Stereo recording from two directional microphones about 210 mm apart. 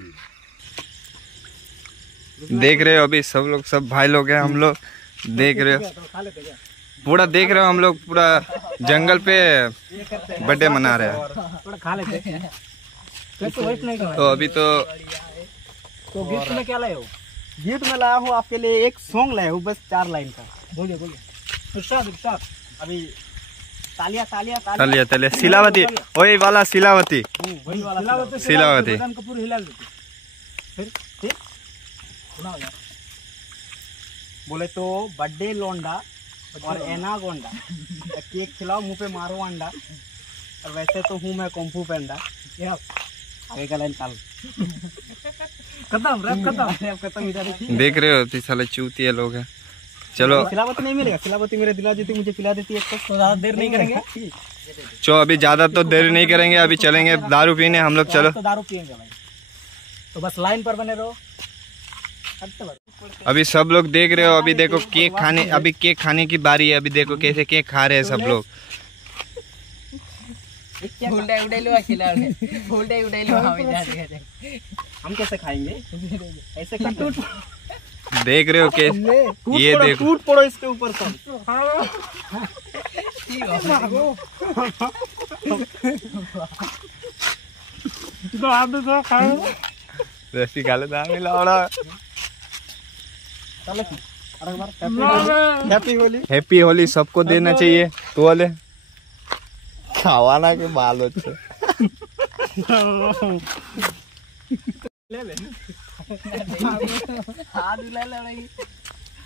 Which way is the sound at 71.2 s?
50° left (ahead or behind).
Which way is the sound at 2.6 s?
5° left (ahead or behind).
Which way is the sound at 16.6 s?
10° left (ahead or behind).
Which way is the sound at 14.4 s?
5° left (ahead or behind).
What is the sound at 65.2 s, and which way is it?
Speech, 20° right (ahead or behind).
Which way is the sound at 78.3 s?
Centre (ahead or behind).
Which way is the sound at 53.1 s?
45° left (ahead or behind).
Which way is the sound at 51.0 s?
30° right (ahead or behind).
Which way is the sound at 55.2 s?
Centre (ahead or behind).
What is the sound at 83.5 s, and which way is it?
Speech, 45° left (ahead or behind).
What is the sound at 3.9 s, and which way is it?
Speech, 10° left (ahead or behind).